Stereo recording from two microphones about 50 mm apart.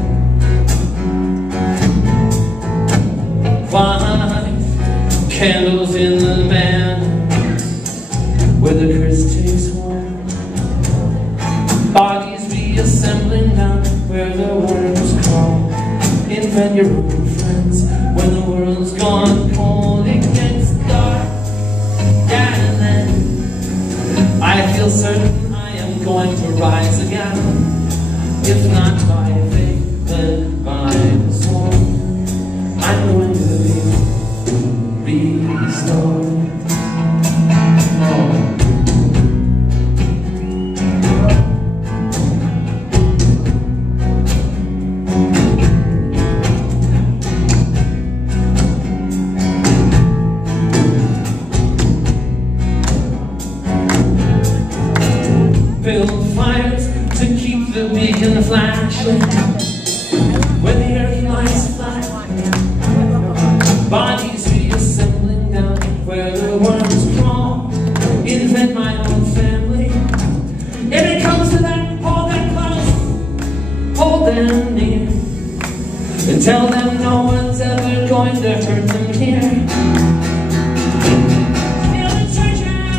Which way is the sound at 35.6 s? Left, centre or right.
Centre.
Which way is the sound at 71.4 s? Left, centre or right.
Centre.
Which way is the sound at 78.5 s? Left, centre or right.
Centre.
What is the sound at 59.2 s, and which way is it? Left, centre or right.
Music, centre.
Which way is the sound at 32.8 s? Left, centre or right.
Centre.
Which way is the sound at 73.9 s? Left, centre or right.
Centre.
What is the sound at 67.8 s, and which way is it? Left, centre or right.
Music, right.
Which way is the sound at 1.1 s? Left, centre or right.
Right.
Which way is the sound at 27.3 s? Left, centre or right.
Right.